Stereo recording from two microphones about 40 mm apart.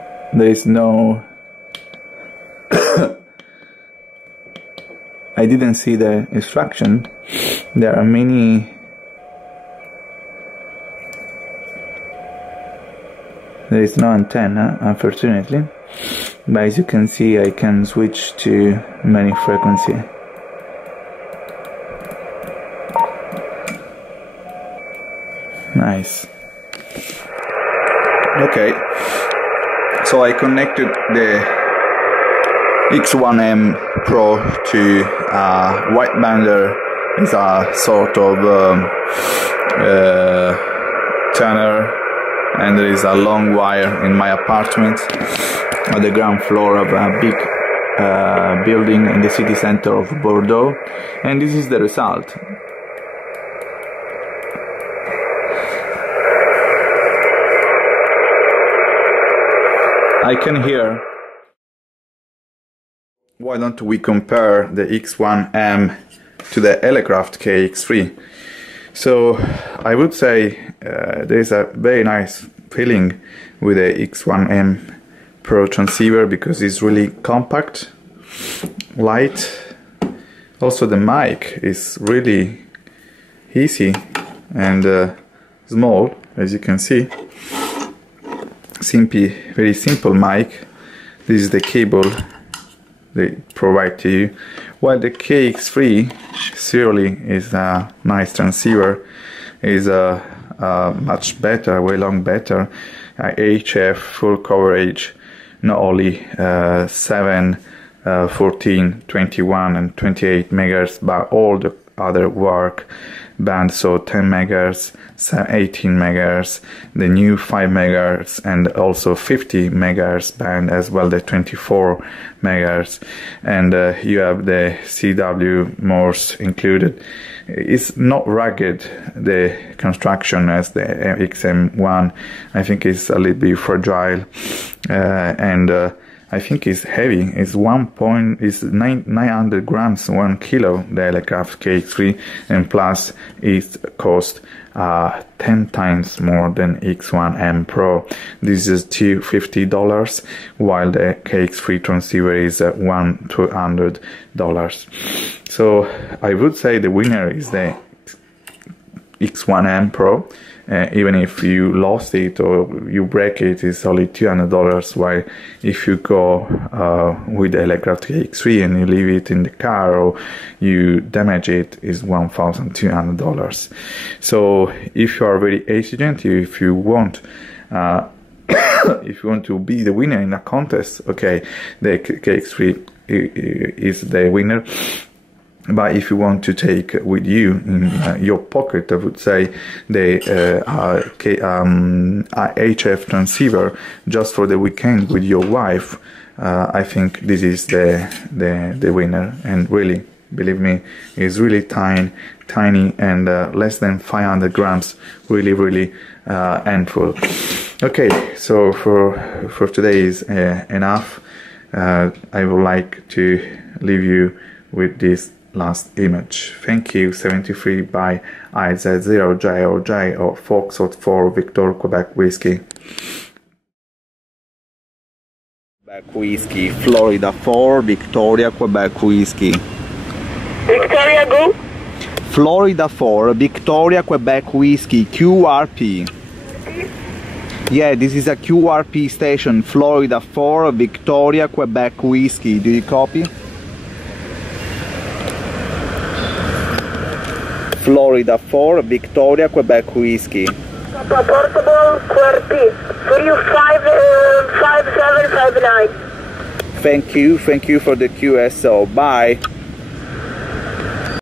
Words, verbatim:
There is no... I didn't see the instruction. There are many there is no antenna, unfortunately, but as you can see I can switch to many frequency. Nice. Okay, so I connected the X one M Pro to uh, Widebander. Is a sort of um, uh, tuner, and there is a long wire in my apartment on the ground floor of a big uh, building in the city center of Bordeaux, and this is the result. I can hear. Why don't we compare the X one M to the Elecraft K X three? So I would say uh, there is a very nice feeling with the X one M Pro transceiver because it's really compact, light. Also the mic is really easy and uh, small, as you can see. Simply very simple mic. This is the cable they provide to you, while the K X three surely is a nice transceiver, is a, a much better, way long better, uh, H F full coverage, not only uh, seven, uh, fourteen, twenty-one and twenty-eight megahertz, but all the other work bands, so ten megahertz, eighteen megahertz, the new five megahertz, and also fifty megahertz band as well, the twenty-four megahertz, and uh, you have the C W Morse included. It's not rugged, the construction, as the X M one. I think it's a little bit fragile, uh, and uh, I think it's heavy. It's one point, it's nine nine hundred grams, one kilo. The Elecraft K X three, and plus it costs uh, ten times more than X one M Pro. This is two hundred fifty dollars, while the K X three transceiver is uh, one two hundred dollars. So I would say the winner is the X one M Pro. Uh, even if you lost it or you break it, it's only two hundred dollars, while if you go uh, with the Elecraft K X three and you leave it in the car or you damage it, is one thousand two hundred dollars. So if you are very exigent, if you want uh, if you want to be the winner in a contest, okay, the K X three is the winner. But if you want to take with you in uh, your pocket, I would say the uh, K, um, H F transceiver just for the weekend with your wife. Uh, I think this is the, the the winner, and really, believe me, it's really tiny, tiny, and uh, less than five hundred grams. Really, really uh, handful. Okay, so for for today is uh, enough. Uh, I would like to leave you with this last image. Thank you. seventy-three by I Z zero J O J or Foxtrot four Victor Quebec Whiskey. Quebec Whiskey, Florida four Victoria Quebec Whiskey. Victoria go? Florida four Victoria Quebec Whiskey, Q R P. Yeah, this is a Q R P station, Florida four Victoria Quebec Whiskey. Do you copy? Florida four Victoria Quebec Whiskey. Portable Q R P three five five seven five nine. Thank you, thank you for the Q S O. Bye.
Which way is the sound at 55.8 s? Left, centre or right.
Centre.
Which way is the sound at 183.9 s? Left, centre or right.
Left.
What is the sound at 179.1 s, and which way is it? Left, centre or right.
Speech, left.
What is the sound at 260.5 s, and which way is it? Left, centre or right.
Vehicle, centre.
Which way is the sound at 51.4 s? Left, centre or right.
Left.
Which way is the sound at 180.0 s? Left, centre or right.
Centre.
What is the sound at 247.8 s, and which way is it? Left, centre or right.
Speech, left.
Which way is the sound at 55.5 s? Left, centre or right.
Centre.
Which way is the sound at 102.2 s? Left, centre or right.
Left.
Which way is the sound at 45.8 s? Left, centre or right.
Left.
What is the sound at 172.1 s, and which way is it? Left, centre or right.
Speech, centre.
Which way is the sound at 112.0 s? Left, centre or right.
Centre.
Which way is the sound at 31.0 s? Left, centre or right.
Centre.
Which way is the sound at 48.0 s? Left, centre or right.
Centre.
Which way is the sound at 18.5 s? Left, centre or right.
Left.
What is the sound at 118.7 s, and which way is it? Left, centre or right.
Speech, centre.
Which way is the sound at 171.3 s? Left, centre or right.
Left.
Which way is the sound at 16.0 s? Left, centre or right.
Left.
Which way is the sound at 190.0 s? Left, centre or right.
Centre.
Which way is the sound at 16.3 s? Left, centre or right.
Left.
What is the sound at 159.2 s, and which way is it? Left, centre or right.
Speech, left.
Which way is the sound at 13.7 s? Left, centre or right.
Left.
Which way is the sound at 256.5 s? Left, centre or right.
Centre.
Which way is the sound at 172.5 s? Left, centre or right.
Left.